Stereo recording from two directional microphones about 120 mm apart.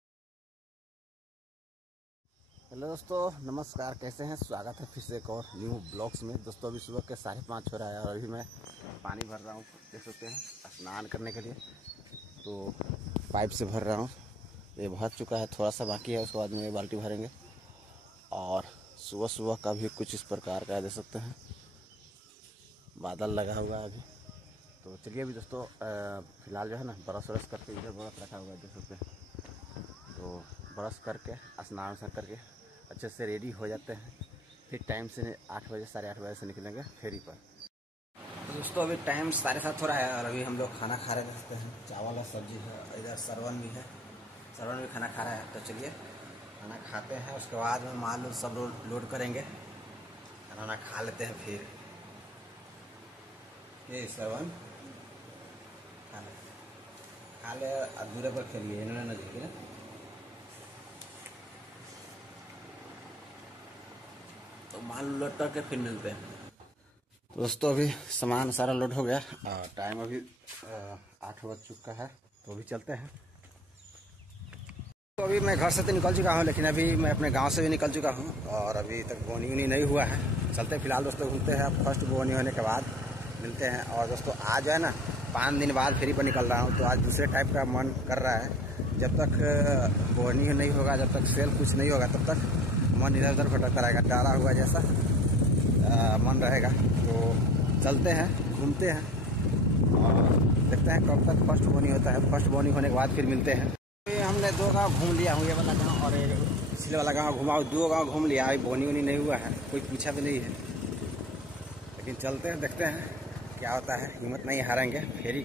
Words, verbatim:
Hello दोस्तों, नमस्कार। कैसे हैं? स्वागत है फिर से एक और न्यू ब्लॉग्स में। दोस्तों अभी सुबह के साढ़े पाँच हो रहा है और अभी मैं पानी भर रहा हूँ। देख सकते हैं स्नान करने के लिए, तो पाइप से भर रहा हूँ। ये भर चुका है, थोड़ा सा बाकी है, उसके बाद में ये बाल्टी भरेंगे। और सुबह सुबह का भी कुछ इस प्रकार का है, देख सकते हैं बादल लगा हुआ है अभी। तो चलिए अभी दोस्तों फिलहाल जो है ना ब्रश व्रश करके, इधर ब्रश रखा हुआ है देख सकते हैं, तो ब्रश करके स्नान से करके अच्छे से रेडी हो जाते हैं। फिर टाइम से आठ बजे साढ़े आठ बजे से निकलेंगे फेरी पर। तो दोस्तों अभी टाइम साढ़े सात हो रहा है और अभी हम लोग खाना खा रहे रहते हैं। चावल और सब्जी है, इधर सरवन भी है, सरवन भी खाना खा रहा है। तो चलिए खाना खाते हैं, उसके बाद में माल लोड सब लोड करेंगे। खाना खा लेते हैं फिर ये सरवन खा ले खा ले अधूरे पर खेलिए इन्होंने न देखिए ना। तो माल लोड करके फिर मिलते हैं। दोस्तों अभी सामान सारा लोड हो गया और टाइम अभी आठ बज चुका है, तो अभी चलते हैं। तो अभी मैं घर से तो निकल चुका हूँ, लेकिन अभी मैं अपने गांव से भी निकल चुका हूँ और अभी तक बोनी वोनी नहीं हुआ है। चलते फिलहाल दोस्तों घूमते हैं, फर्स्ट बोनी होने के बाद मिलते हैं। और दोस्तों आज है ना पाँच दिन बाद फेरी पर निकल रहा हूँ, तो आज दूसरे टाइप का मन कर रहा है। जब तक बोनी नहीं होगा, जब तक सेल कुछ नहीं होगा, तब तक मन इधर उधर भटकता रहेगा, डाला हुआ जैसा आ, मन रहेगा। तो चलते हैं, घूमते हैं और देखते हैं कब तक फर्स्ट बोनी होता है। फर्स्ट बोनी होने के बाद फिर मिलते हैं। हमने दो गांव घूम लिया हूँ, ये वाला गांव और पिछले वाला गांव घुमाओ, दो गांव घूम लिया। अभी बोनी वोनी नहीं हुआ है, कोई पूछा भी नहीं है, लेकिन चलते हैं, देखते हैं क्या होता है। हिम्मत नहीं हारेंगे, फेरी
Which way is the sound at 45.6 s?
5° right (ahead or behind).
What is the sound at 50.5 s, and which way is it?
Speech, 15° right (ahead or behind).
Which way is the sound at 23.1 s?
5° right (ahead or behind).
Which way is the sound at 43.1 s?
35° left (ahead or behind).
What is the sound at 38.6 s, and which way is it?
A man's voice, 15° right (ahead or behind).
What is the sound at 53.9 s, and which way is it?
Speech, 15° right (ahead or behind).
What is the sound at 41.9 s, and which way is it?
Speech, 80° left.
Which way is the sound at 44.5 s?
20° left (ahead or behind).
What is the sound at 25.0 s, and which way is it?
A man's voice, 20° right (ahead or behind).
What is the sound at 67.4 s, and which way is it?
Speech, 5° left (ahead or behind).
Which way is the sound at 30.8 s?
10° right (ahead or behind).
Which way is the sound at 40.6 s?
45° left (ahead or behind).